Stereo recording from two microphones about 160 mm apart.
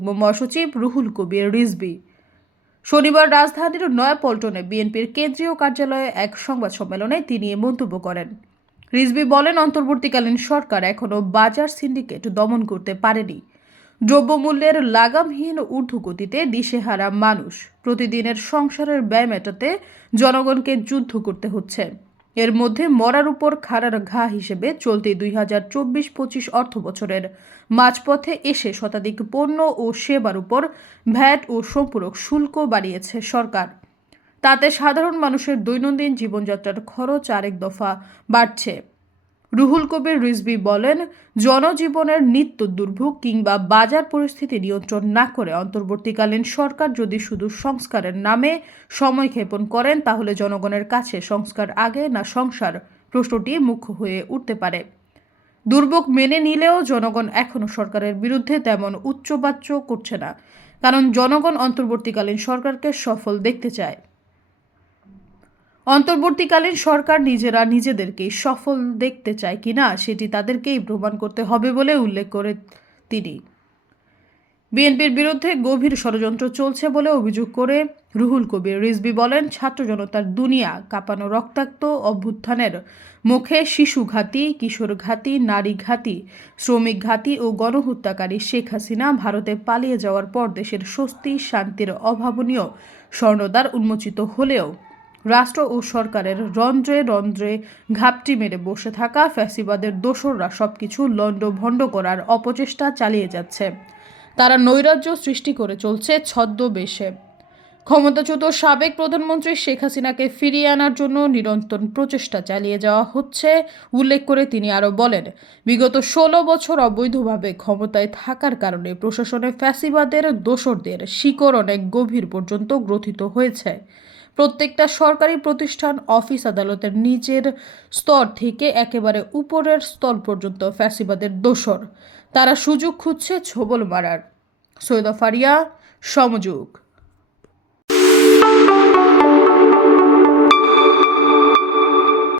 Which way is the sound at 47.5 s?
10° right (ahead or behind).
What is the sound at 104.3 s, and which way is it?
A woman's voice, 30° right (ahead or behind).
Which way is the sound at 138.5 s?
Centre (ahead or behind).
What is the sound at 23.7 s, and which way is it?
Speech, 15° right (ahead or behind).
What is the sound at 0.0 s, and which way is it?
Speech, 15° right (ahead or behind).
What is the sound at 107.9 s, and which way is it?
A woman's voice, 25° right (ahead or behind).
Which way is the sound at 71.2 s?
10° right (ahead or behind).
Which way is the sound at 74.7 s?
15° right (ahead or behind).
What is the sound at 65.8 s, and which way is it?
Speech, 10° right (ahead or behind).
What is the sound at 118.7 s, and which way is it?
Speech, 30° right (ahead or behind).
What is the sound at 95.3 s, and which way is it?
Speech, 15° right (ahead or behind).